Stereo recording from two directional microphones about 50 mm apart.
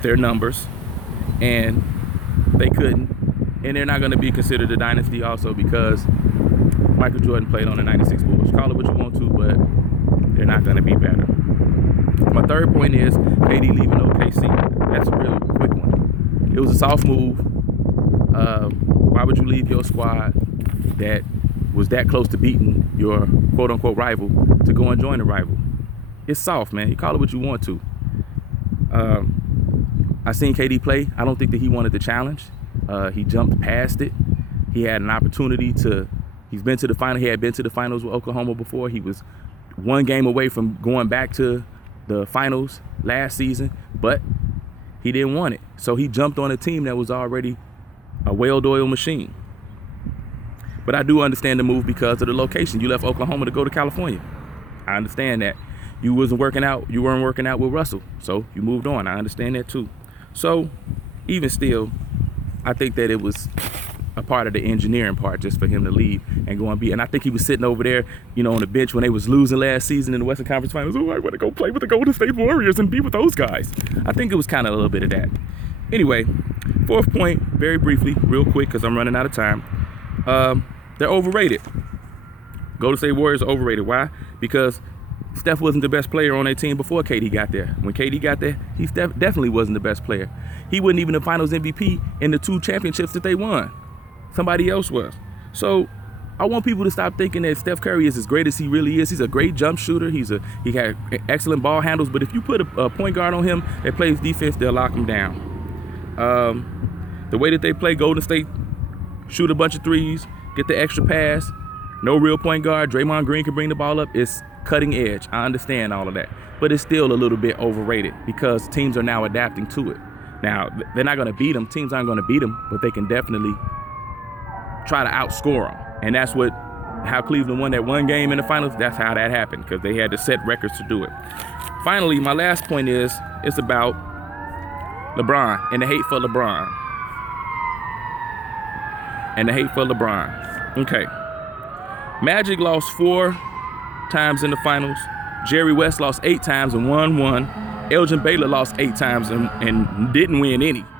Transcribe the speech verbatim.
their numbers, and they couldn't. And they're not going to be considered a dynasty also because Michael Jordan played on the ninety-six Bulls. Call it what you want to, but they're not going to be better. My third point is K D leaving O K C. That's a real quick one. It was a soft move. Uh, why would you leave your squad that was that close to beating your quote-unquote rival to go and join a rival? It's soft, man. You call it what you want to. Um, I seen K D play. I don't think that he wanted the challenge. Uh, he jumped past it. He had an opportunity to, he's been to the final. He had been to the finals with Oklahoma before. He was one game away from going back to the finals last season, but he didn't want it. So he jumped on a team that was already a well-oiled machine. But I do understand the move because of the location. You left Oklahoma to go to California. I understand that. You wasn't working out. You weren't working out with Russell, so you moved on. I understand that too. So even still, I think that it was a part of the engineering part just for him to leave and go and be. And I think he was sitting over there, you know, on the bench when they was losing last season in the Western Conference Finals. Oh, I want to go play with the Golden State Warriors and be with those guys. I think it was kind of a little bit of that. Anyway, fourth point, very briefly, real quick, because I'm running out of time. Um, they're overrated. Golden State Warriors are overrated. Why? Because Steph wasn't the best player on their team before K D got there. When K D got there, he def- definitely wasn't the best player. He wasn't even the Finals M V P in the two championships that they won. Somebody else was. So I want people to stop thinking that Steph Curry is as great as he really is. He's a great jump shooter. He's a he had excellent ball handles. But if you put a, a point guard on him that plays defense, they'll lock him down. Um, the way that they play Golden State, shoot a bunch of threes, get the extra pass, no real point guard. Draymond Green can bring the ball up. It's cutting edge. I understand all of that. But it's still a little bit overrated because teams are now adapting to it. Now, they're not going to beat them. Teams aren't going to beat them, but they can definitely try to outscore them. And that's what how Cleveland won that one game in the finals. That's how that happened because they had to set records to do it. Finally, my last point is it's about LeBron and the hate for LeBron. And the hate for LeBron. Okay. Magic lost four times in the finals. Jerry West lost eight times and won one. Elgin Baylor lost eight times and, and didn't win any.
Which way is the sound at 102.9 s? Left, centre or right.
Left.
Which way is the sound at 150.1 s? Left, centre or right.
Left.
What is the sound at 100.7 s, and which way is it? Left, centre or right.
Speech, left.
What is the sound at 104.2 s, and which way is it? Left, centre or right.
Speech, left.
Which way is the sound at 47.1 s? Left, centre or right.
Left.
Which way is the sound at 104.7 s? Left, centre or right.
Centre.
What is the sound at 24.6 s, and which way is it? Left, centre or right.
Speech, left.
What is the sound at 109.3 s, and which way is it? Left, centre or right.
Speech, left.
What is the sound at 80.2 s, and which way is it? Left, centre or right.
Speech, left.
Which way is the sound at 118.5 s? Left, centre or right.
Left.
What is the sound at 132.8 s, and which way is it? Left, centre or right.
Speech, left.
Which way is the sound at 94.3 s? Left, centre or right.
Left.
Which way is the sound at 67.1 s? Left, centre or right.
Left.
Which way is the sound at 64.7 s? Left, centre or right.
Left.